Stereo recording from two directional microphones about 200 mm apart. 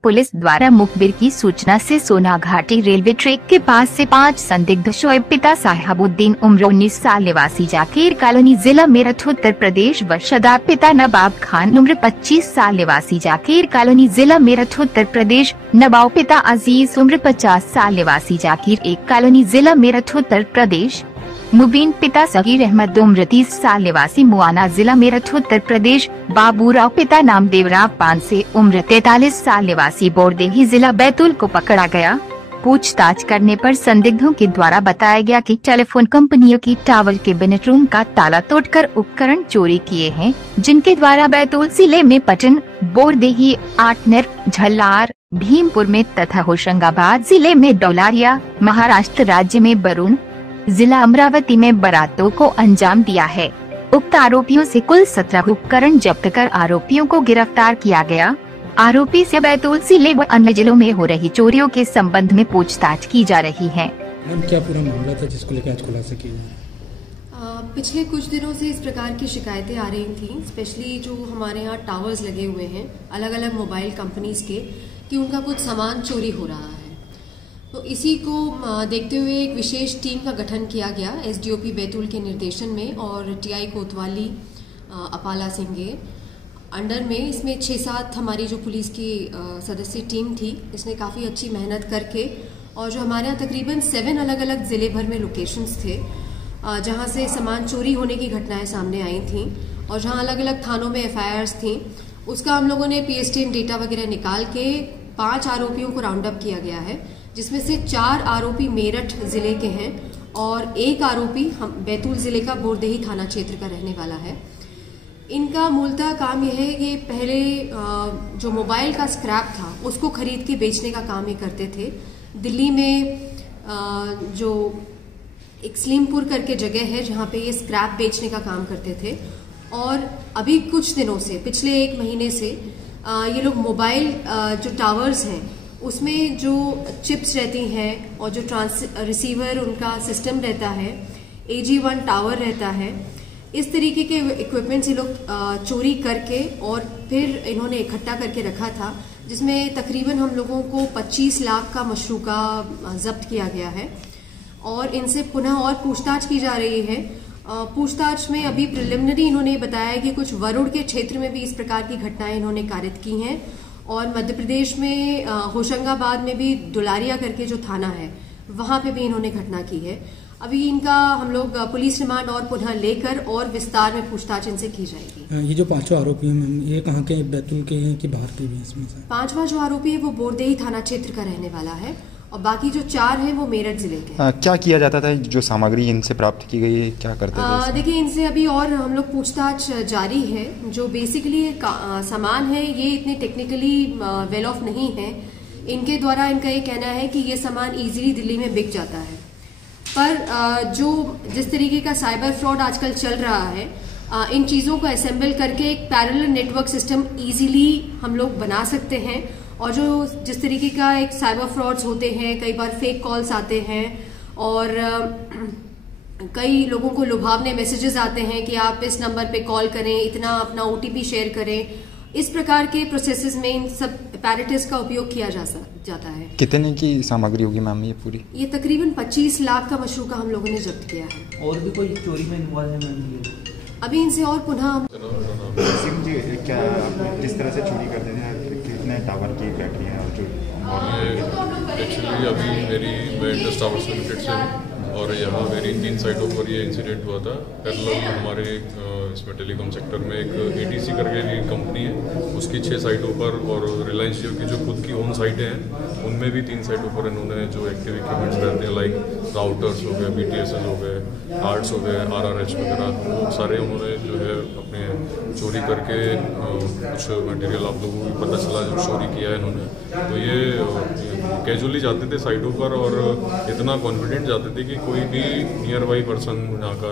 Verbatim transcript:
Police द्वारा मुखबिर की सूचना से सोनाघाटी रेलवे ट्रैक के पास से पाँच संदिग्ध शोएब पिता साहबुद्दीन उम्र उन्नीस साल निवासी जाकिर कॉलोनी जिला मेरठ उत्तर प्रदेश व शदाब पिता नवाब खान उम्र पच्चीस साल निवासी जाकिर कॉलोनी जिला मेरठ उत्तर प्रदेश, नवाब पिता अजीज उम्र पचास साल निवासी जाकिर एक कॉलोनी जिला मेरठ उत्तर प्रदेश, मुबीन पिता सगीर अहमद उम्र तीस साल निवासी मुआना जिला मेरठ उत्तर प्रदेश, बाबूराव पिता नामदेवराव पानसे उम्र तैतालीस साल निवासी बोरदेही जिला बैतूल को पकड़ा गया। पूछताछ करने पर संदिग्धों के द्वारा बताया गया कि टेलीफोन कंपनियों की टावर कैबिनेट रूम का ताला तोड़कर उपकरण चोरी किए हैं, जिनके द्वारा बैतूल जिले में पटन, बोरदेही, आटनेर, झल्लार, भीमपुर में तथा होशंगाबाद जिले में डोलारिया, महाराष्ट्र राज्य में बरून, जिला अमरावती में बरातों को अंजाम दिया है। उक्त आरोपियों से कुल सत्रह उपकरण जब्त कर आरोपियों को गिरफ्तार किया गया। आरोपी से बैतूल जिले व अन्य जिलों में हो रही चोरियों के संबंध में पूछताछ की जा रही है। क्या पूरा मामला था जिसको लेकर आज खुलासा किया? पिछले कुछ दिनों से इस प्रकार की शिकायतें आ रही थी, स्पेशली जो हमारे यहाँ टावर्स लगे हुए हैं अलग अलग मोबाइल कंपनीज के, कि उनका कुछ सामान चोरी हो रहा है। तो इसी को देखते हुए एक विशेष टीम का गठन किया गया एसडीओपी बैतूल के निर्देशन में और टीआई कोतवाली अपाला सिंह अंडर में। इसमें छः सात हमारी जो पुलिस की सदस्य टीम थी, इसने काफ़ी अच्छी मेहनत करके, और जो हमारे यहाँ तकरीबन सेवन अलग अलग ज़िले भर में लोकेशंस थे जहाँ से सामान चोरी होने की घटनाएं सामने आई थीं और जहाँ अलग अलग थानों में एफ आई आर्स थी, उसका हम लोगों ने पीएसटीएम डेटा वगैरह निकाल के पाँच आरोपियों को राउंड अप किया गया है, जिसमें से चार आरोपी मेरठ जिले के हैं और एक आरोपी हम बैतूल जिले का बोरदेही थाना क्षेत्र का रहने वाला है। इनका मूलतः काम यह है कि पहले जो मोबाइल का स्क्रैप था उसको खरीद के बेचने का काम ये करते थे। दिल्ली में जो एक सलीमपुर करके जगह है जहाँ पे ये स्क्रैप बेचने का काम करते थे, और अभी कुछ दिनों से, पिछले एक महीने से ये लोग मोबाइल जो टावर्स हैं उसमें जो चिप्स रहती हैं और जो ट्रांस रिसीवर उनका सिस्टम रहता है, ए जी वन टावर रहता है, इस तरीके के इक्विपमेंट्स ये लोग चोरी करके और फिर इन्होंने इकट्ठा करके रखा था, जिसमें तकरीबन हम लोगों को पच्चीस लाख का मशरूका जब्त किया गया है और इनसे पुनः और पूछताछ की जा रही है। पूछताछ में अभी प्रिलिमिनरी इन्होंने बताया कि कुछ वरुण के क्षेत्र में भी इस प्रकार की घटनाएं इन्होंने कारित की हैं और मध्य प्रदेश में होशंगाबाद में भी डोलारिया करके जो थाना है वहां पे भी इन्होंने घटना की है। अभी इनका हम लोग पुलिस रिमांड और पुनः लेकर और विस्तार में पूछताछ इनसे की जाएगी। ये जो पांचों आरोपी हैं ये कहाँ के, बैतूल के हैं कि बाहर के भी? इसमें से पांचवा जो आरोपी है वो बोरदेही थाना क्षेत्र का रहने वाला है और बाकी जो चार हैं वो मेरठ जिले के। आ, क्या किया जाता था? जो सामग्री इनसे प्राप्त की गई है क्या करते थे? देखिए, इनसे अभी और हम लोग पूछताछ जारी है। जो बेसिकली सामान है ये इतने टेक्निकली वेल ऑफ नहीं है। इनके द्वारा इनका ये कहना है कि ये सामान इजीली दिल्ली में बिक जाता है, पर जो जिस तरीके का साइबर फ्रॉड आजकल चल रहा है, इन चीज़ों को असेंबल करके एक पैरेलल नेटवर्क सिस्टम इजीली हम लोग बना सकते हैं और जो जिस तरीके का एक साइबर फ्रॉड्स होते हैं, कई बार फेक कॉल्स आते हैं और कई लोगों को लुभावने मैसेजेस आते हैं कि आप इस नंबर पे कॉल करें, इतना अपना ओटीपी शेयर करें, इस प्रकार के प्रोसेसेस में इन सब पैरेटिस का उपयोग किया जा जाता है। कितने की सामग्री होगी मैम ये पूरी? ये तकरीबन पच्चीस लाख का मशरूका हम लोगों ने जब्त किया है। और भी कोई चोरी में इन्वॉल्व है? अभी इनसे और पुनः जी क्या किस तरह से चोरी करते हैं, कितने टावर की फैक्ट्री है और जो एक्चुअली अभी मेरी मैं इंडस टावर्स लिमिटेड से हूँ और यहाँ मेरी तीन साइटों पर ये इंसिडेंट हुआ था। पैरेलल हमारे इसमें टेलीकॉम सेक्टर में एक एटीसी करके एक कंपनी है, उसकी छः साइटों पर और रिलायंस जियो की जो खुद की ओन साइटें हैं उनमें भी तीन साइटों पर इन्होंने जो एक्टिव इक्विपमेंट्स रहते हैं लाइक राउटर्स हो गए, बी टी एस एस हो गए, कार्ड्स हो गए, आर आर एच वगैरह, वो सारे उन्होंने जो है अपने चोरी करके कुछ मटेरियल आप लोगों को पता चला जो चोरी किया है इन्होंने। तो ये कैजुअली जाते थे साइटों पर और इतना कॉन्फिडेंट जाते थे कि कोई भी नियर बाई पर्सन यहाँ का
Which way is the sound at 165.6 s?
5° right (ahead or behind).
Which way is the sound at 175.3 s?
65° right (ahead or behind).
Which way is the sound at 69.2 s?
5° right (ahead or behind).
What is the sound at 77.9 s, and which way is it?
A woman's voice, centre (ahead or behind).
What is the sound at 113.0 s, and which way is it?
A woman's voice, 5° right (ahead or behind).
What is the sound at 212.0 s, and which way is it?
A woman's voice, 5° right (ahead or behind).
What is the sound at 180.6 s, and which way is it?
Speech, 5° right (ahead or behind).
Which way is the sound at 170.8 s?
5° right (ahead or behind).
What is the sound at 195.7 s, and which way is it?
A woman's voice, 5° right (ahead or behind).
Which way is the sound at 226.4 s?
25° left (ahead or behind).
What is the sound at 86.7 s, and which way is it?
A woman's voice, centre (ahead or behind).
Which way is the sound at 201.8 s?
5° right (ahead or behind).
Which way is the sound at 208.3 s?
5° right (ahead or behind).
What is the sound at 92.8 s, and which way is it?
A woman's voice, centre (ahead or behind).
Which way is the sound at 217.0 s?
5° right (ahead or behind).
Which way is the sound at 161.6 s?
5° right (ahead or behind).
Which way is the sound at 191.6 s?
10° right (ahead or behind).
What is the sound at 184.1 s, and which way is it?
A woman's voice, 25° left (ahead or behind).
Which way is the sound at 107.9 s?
Centre (ahead or behind).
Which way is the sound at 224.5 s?
5° right (ahead or behind).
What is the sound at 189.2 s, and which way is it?
A woman's voice, 5° right (ahead or behind).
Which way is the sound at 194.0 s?
5° right (ahead or behind).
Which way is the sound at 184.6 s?
25° left (ahead or behind).